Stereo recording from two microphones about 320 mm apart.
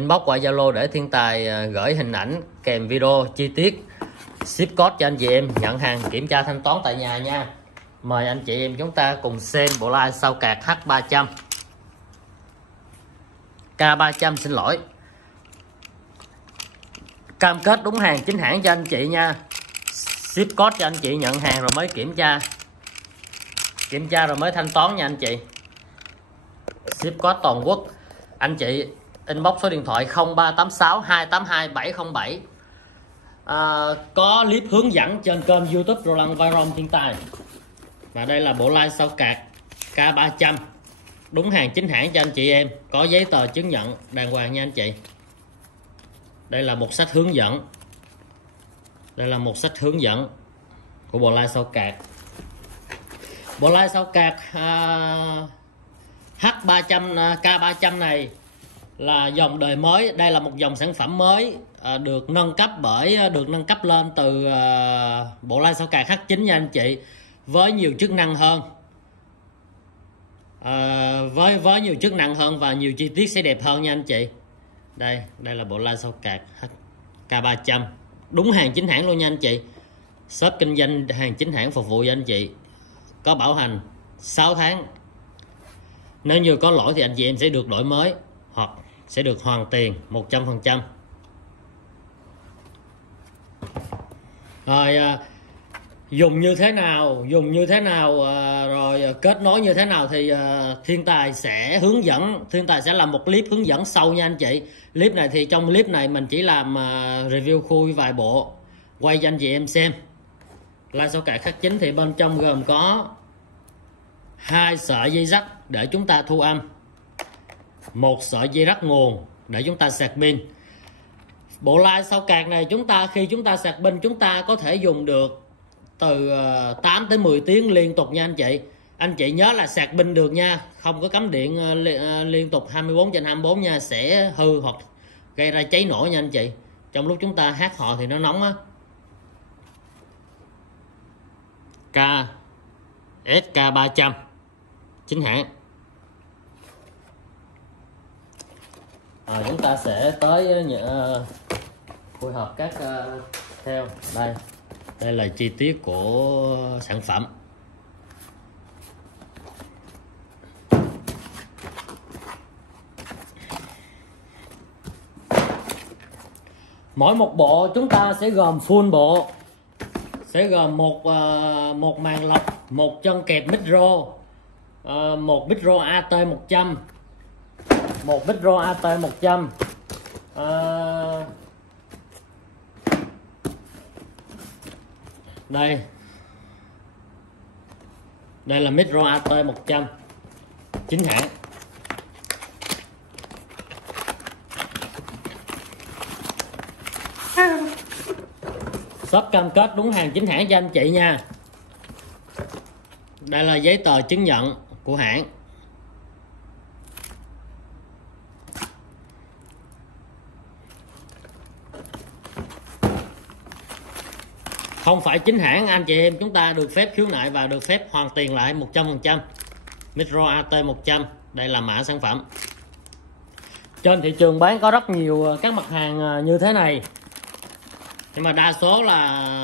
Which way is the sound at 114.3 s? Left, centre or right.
Left.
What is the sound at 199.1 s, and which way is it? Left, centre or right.
Speech, centre.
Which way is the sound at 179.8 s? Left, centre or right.
Centre.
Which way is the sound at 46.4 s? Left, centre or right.
Left.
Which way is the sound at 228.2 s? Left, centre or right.
Left.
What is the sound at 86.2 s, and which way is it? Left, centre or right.
A man's voice, left.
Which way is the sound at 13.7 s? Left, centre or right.
Centre.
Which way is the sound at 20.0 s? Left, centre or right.
Centre.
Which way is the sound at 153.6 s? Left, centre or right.
Centre.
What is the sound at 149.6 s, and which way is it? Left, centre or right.
Speech, centre.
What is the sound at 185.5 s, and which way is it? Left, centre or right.
Speech, left.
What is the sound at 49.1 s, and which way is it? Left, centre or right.
A man's voice, left.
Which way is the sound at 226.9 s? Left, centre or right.
Centre.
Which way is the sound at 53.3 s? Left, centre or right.
Left.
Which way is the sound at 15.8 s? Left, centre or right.
Centre.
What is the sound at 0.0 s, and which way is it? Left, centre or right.
Speech, centre.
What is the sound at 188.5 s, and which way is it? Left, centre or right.
Speech, left.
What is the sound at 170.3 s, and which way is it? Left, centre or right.
Speech, left.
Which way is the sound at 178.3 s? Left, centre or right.
Centre.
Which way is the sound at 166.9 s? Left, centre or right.
Left.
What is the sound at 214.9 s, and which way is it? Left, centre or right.
Speech, left.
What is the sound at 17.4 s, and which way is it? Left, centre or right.
Speech, centre.